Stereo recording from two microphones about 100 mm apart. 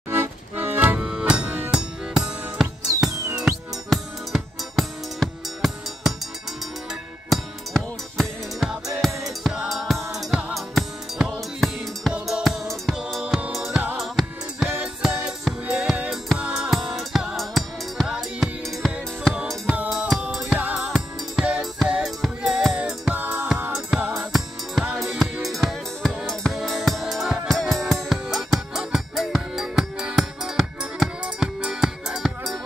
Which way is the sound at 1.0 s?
5° right (ahead or behind).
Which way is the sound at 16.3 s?
10° right (ahead or behind).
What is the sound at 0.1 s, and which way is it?
Accordion, 25° right (ahead or behind).